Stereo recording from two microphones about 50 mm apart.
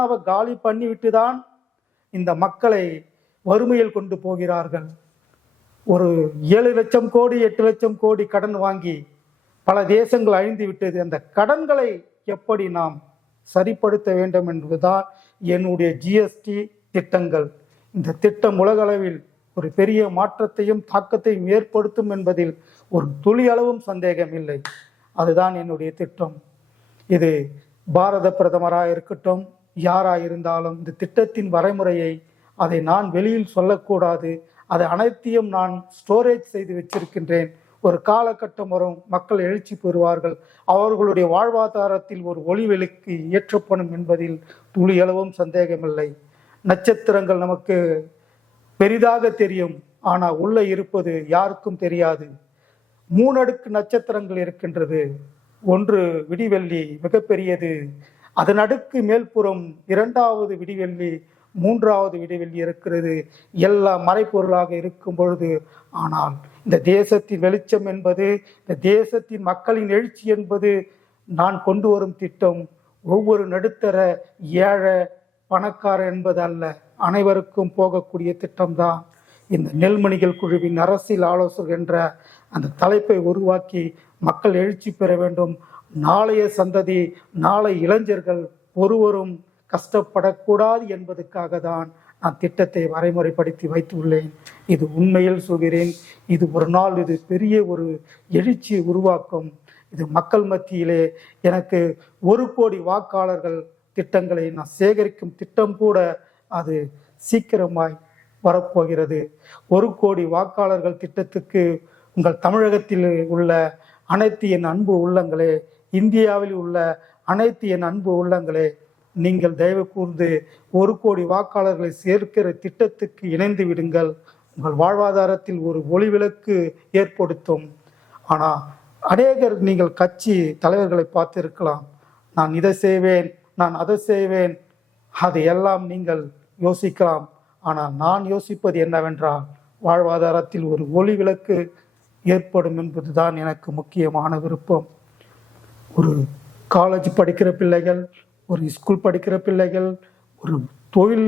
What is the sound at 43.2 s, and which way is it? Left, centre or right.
Speech, right.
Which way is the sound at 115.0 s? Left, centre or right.
Right.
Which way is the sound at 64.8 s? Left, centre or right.
Right.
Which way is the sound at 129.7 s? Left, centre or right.
Right.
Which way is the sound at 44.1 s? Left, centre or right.
Right.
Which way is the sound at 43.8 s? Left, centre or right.
Centre.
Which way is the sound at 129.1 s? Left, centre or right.
Right.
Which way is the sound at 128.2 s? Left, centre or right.
Centre.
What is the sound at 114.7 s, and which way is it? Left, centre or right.
A man's voice, centre.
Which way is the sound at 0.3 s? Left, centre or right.
Right.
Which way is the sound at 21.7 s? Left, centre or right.
Right.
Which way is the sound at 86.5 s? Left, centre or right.
Right.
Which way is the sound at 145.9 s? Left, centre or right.
Right.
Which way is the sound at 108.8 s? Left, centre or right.
Right.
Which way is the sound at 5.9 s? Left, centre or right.
Right.